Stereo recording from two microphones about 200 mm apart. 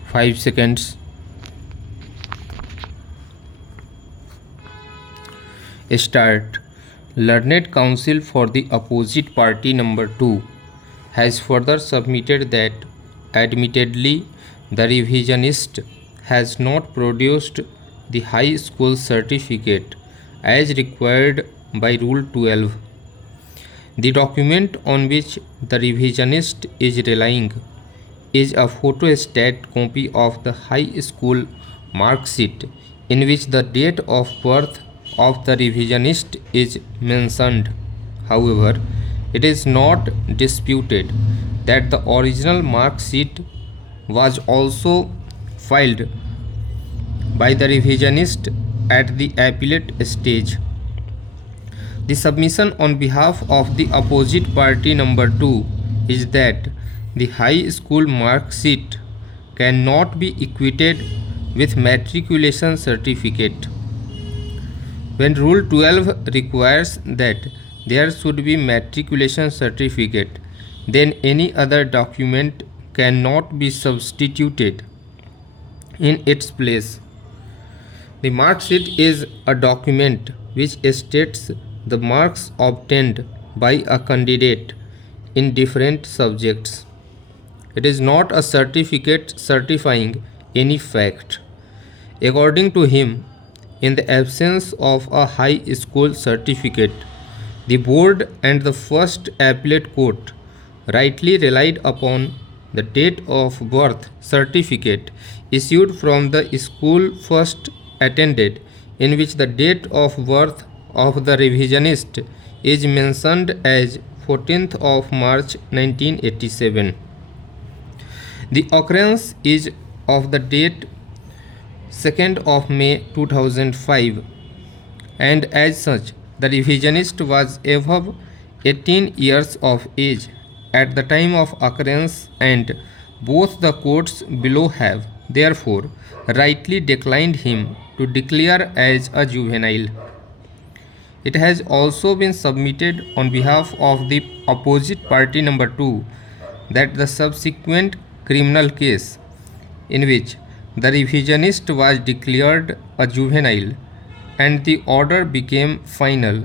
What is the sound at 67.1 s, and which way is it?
Speech, 70° left (ahead or behind).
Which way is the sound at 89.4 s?
70° left (ahead or behind).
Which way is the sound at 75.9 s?
70° left (ahead or behind).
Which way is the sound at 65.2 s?
70° left (ahead or behind).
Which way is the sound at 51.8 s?
75° left (ahead or behind).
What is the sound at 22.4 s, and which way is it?
Speech, 70° left (ahead or behind).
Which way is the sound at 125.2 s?
75° left (ahead or behind).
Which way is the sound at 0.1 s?
55° left (ahead or behind).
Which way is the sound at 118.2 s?
70° left (ahead or behind).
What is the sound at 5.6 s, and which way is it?
A man's voice, 70° left (ahead or behind).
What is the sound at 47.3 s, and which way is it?
Speech, 70° left (ahead or behind).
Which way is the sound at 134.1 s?
65° left (ahead or behind).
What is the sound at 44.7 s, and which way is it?
Speech, 75° left (ahead or behind).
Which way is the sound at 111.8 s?
75° left (ahead or behind).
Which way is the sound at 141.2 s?
70° left (ahead or behind).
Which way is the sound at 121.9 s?
70° left (ahead or behind).